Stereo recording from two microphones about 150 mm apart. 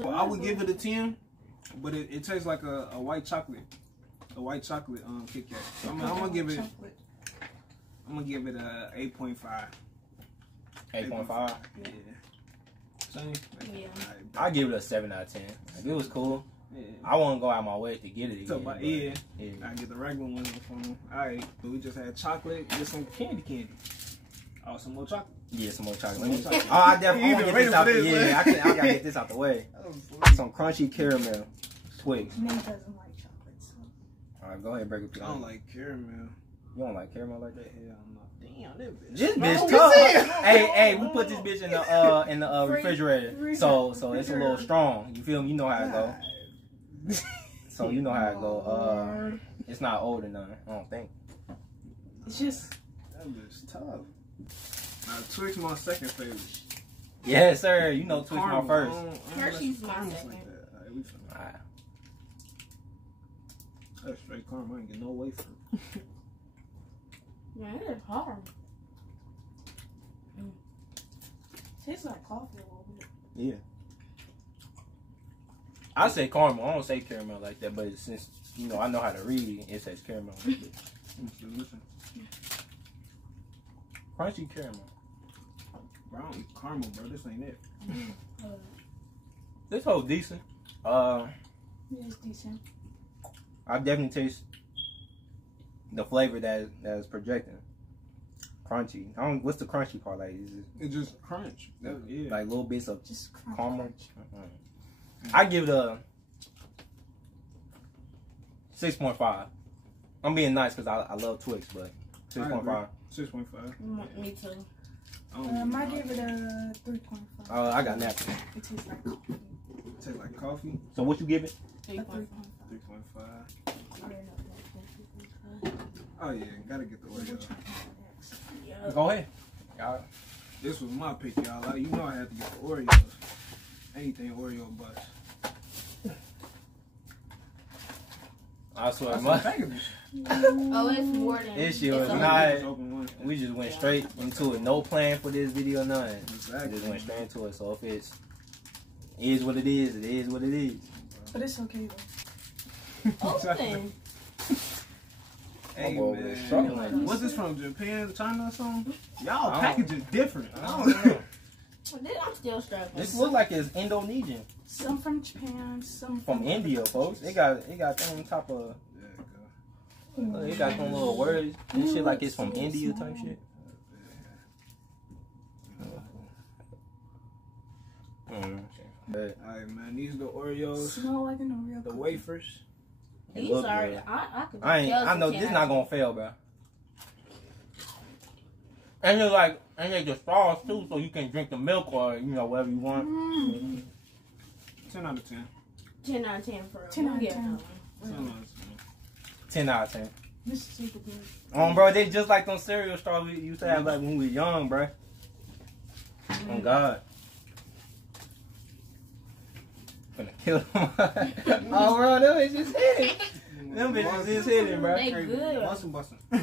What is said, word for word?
Well, I would give it a ten, but it, it tastes like a, a white chocolate, a white chocolate um Kit Kat. So I'm, I'm gonna give it. Chocolate. I'm gonna give it a eight point five. Eight point five. Yeah. Sonny? Yeah. I give it a seven out of ten. Like, it was cool. Yeah. I won't go out my way to get it again. So, but, yeah. yeah. I get the regular one from them. Alright. We just had chocolate. Get some candy candy. Oh, some more chocolate. Yeah, some more chocolate. Some more chocolate. Oh, I definitely want to get this out the way. Yeah, I, can, I gotta get this out the way. Some crunchy caramel Twix. Nate doesn't like chocolate, so. Alright, go ahead and break it down. I don't like caramel. You don't like caramel like that? Hell no. Damn, this bitch. This bitch tough. Hey, hey, we put this bitch in the uh in the uh, refrigerator, so so it's a little strong. You feel me? You know how it go. So you know how it go. Uh, it's not old enough. I don't think. It's just that bitch tough. Now Twix my second favorite. Yes, sir. You know Twix my first. Hershey's my second. Alright. That's straight caramel. I ain't get no wafer. Yeah, it is hard. Mm. Tastes like coffee a little bit. Yeah. I say caramel. I don't say caramel like that, but since, you know, I know how to read, it says caramel. Listen. Crunchy caramel. Bro, I don't eat caramel, bro. This ain't it. uh, this whole decent. Uh, it's decent. I definitely taste the flavor that that is projecting. Crunchy. I don't. What's the crunchy part like? Is it, it's just crunch. That, yeah. Like little bits of just caramel. Uh-huh. I give it a six point five. I'm being nice because I, I love Twix, but six point five. six point five. Me too. Um, I give it a three point five. Oh, uh, I got napkin. It tastes like coffee. It tastes like coffee. So what you give it? three point five. three point five. Oh yeah, gotta get the Oreo. Yep. Go ahead. Y'all. This was my pick, y'all. You know I had to get the Oreos. Anything Oreo bust. I swear, my oh, it's more than this year was not. We just went straight into it. No plan for this video, none. Exactly. We just went straight into it. So if it's it is what it is, it is what it is. But it's okay though. Open. Hey, man. What's this from? Japan, China, or something? Y'all package is different. I don't know. I'm still struggling. This looks like it's Indonesian. Some from Japan, some from, from India, folks. They got it got them on top of. There you go. They got some little words. This shit like it's from India type shit. Mm. Alright, man. These are the Oreos. Smell like an Oreo. The wafers. These are. I, I, could I ain't. I know this not gonna fail, bro. And it's like, and they the straws too, so you can drink the milk or you know whatever you want. Mm-hmm. Ten out of ten. Ten out of ten for ten out of ten. Ten out of ten. Ten out of ten. This is super good. Um, bro, they just like those cereal straws we used to have like when we were young, bro. Mm-hmm. Oh God. Gonna kill them. Oh, bro, them bitches hitting. Them bitches is hitting, bro. They good. Bustin', bustin'.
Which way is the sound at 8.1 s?
5° left (ahead or behind).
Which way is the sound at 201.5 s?
15° right (ahead or behind).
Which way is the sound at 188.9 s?
15° right (ahead or behind).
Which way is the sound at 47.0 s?
5° left (ahead or behind).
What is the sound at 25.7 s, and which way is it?
Speech, 15° right (ahead or behind).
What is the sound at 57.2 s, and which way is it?
Speech, 15° right (ahead or behind).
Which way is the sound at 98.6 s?
15° right (ahead or behind).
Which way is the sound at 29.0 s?
20° right (ahead or behind).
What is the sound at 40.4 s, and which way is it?
Speech, 15° right (ahead or behind).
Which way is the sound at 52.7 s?
20° left (ahead or behind).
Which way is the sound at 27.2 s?
5° left (ahead or behind).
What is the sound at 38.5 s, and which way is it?
A man's voice, centre (ahead or behind).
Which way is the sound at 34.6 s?
15° right (ahead or behind).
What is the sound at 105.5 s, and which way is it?
Speech, 15° right (ahead or behind).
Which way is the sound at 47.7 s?
15° right (ahead or behind).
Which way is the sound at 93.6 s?
15° right (ahead or behind).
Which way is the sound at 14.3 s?
20° right (ahead or behind).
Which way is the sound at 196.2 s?
30° left (ahead or behind).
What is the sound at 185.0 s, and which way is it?
Speech, 15° right (ahead or behind).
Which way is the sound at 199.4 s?
15° right (ahead or behind).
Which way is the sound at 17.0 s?
20° right (ahead or behind).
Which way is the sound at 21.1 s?
5° left (ahead or behind).